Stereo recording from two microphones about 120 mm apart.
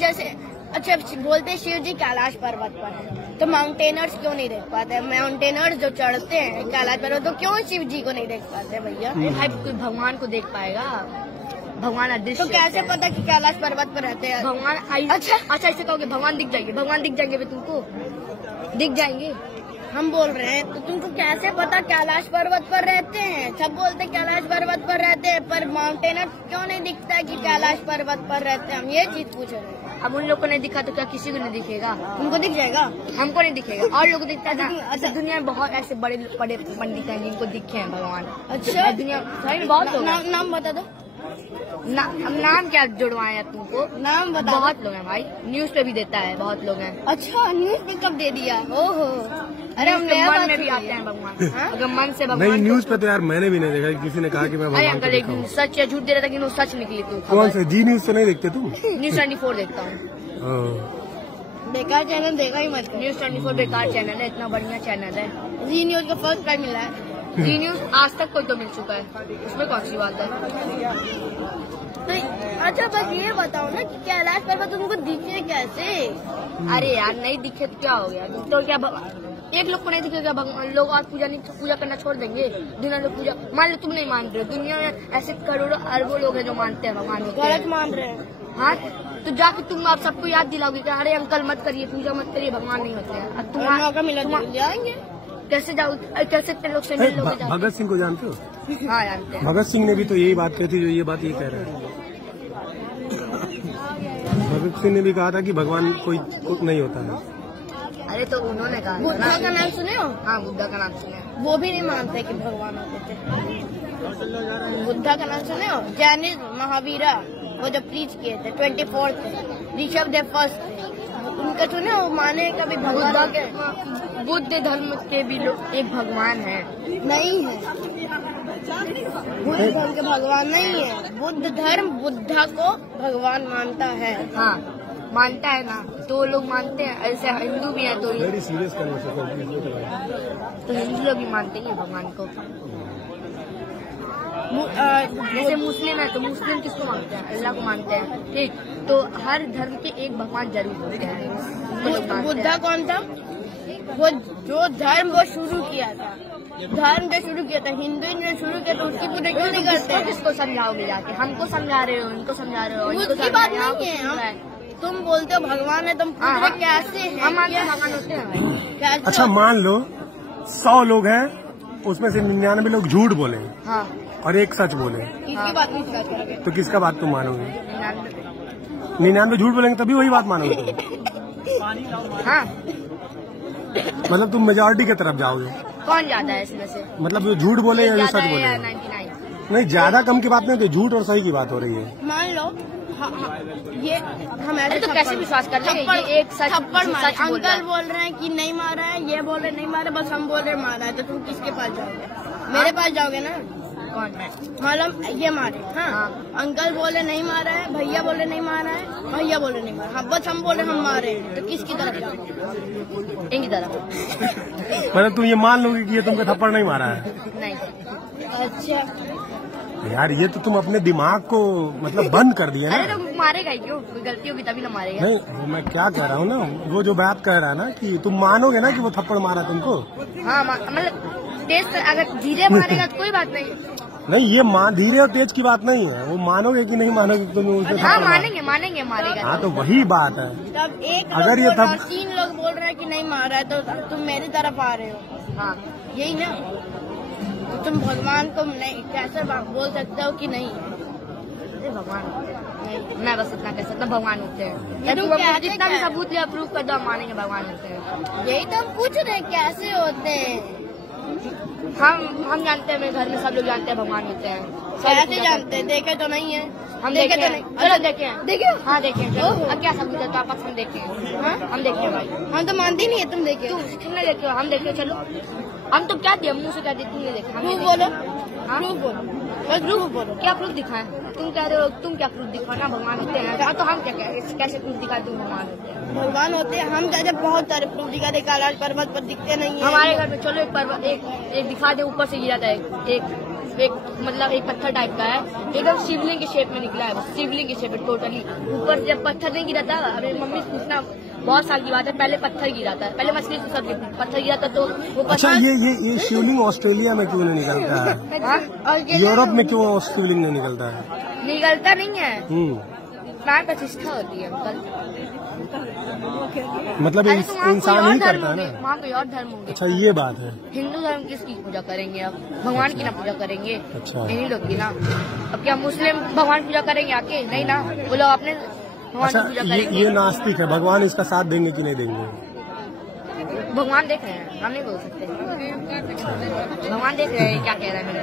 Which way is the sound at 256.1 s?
Centre (ahead or behind).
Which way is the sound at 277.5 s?
Centre (ahead or behind).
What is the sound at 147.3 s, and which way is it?
A woman's voice, 15° right (ahead or behind).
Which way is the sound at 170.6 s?
15° right (ahead or behind).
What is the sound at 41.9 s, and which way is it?
A woman's voice, 15° left (ahead or behind).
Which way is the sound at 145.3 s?
15° right (ahead or behind).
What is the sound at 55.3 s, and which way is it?
Speech, centre (ahead or behind).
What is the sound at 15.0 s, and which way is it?
A woman's voice, centre (ahead or behind).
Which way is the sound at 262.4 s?
Centre (ahead or behind).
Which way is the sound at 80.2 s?
30° right (ahead or behind).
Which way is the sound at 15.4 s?
25° right (ahead or behind).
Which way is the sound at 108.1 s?
25° right (ahead or behind).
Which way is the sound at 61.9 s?
15° left (ahead or behind).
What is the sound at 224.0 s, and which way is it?
A woman's voice, centre (ahead or behind).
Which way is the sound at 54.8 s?
15° right (ahead or behind).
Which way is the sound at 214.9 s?
15° right (ahead or behind).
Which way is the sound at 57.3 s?
25° right (ahead or behind).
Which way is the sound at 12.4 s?
15° left (ahead or behind).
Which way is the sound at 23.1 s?
5° right (ahead or behind).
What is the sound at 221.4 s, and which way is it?
Speech, 35° right (ahead or behind).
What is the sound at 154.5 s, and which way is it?
Speech, 5° right (ahead or behind).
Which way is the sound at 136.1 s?
15° right (ahead or behind).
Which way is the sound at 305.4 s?
30° right (ahead or behind).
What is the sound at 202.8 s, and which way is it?
A woman's voice, centre (ahead or behind).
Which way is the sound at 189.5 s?
25° right (ahead or behind).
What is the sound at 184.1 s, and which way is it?
Speech, 35° right (ahead or behind).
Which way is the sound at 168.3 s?
40° right (ahead or behind).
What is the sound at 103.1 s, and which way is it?
Chatter, 55° right (ahead or behind).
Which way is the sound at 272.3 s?
Centre (ahead or behind).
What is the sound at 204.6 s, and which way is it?
A woman's voice, 10° right (ahead or behind).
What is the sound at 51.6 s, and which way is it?
Speech, 5° right (ahead or behind).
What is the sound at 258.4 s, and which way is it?
Speech, 10° right (ahead or behind).